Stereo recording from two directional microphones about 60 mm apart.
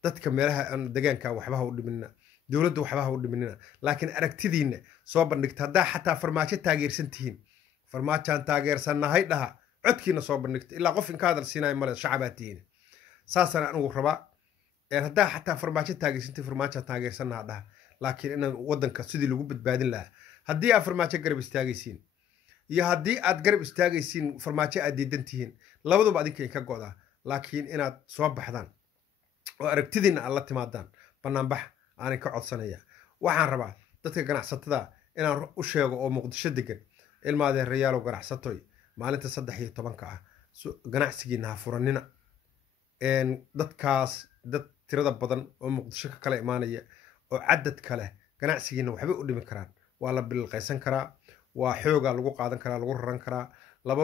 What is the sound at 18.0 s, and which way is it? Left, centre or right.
Speech, centre.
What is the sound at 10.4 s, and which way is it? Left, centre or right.
Speech, centre.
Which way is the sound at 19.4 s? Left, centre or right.
Centre.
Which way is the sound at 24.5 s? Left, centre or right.
Centre.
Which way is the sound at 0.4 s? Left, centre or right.
Centre.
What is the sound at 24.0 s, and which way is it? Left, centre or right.
Speech, right.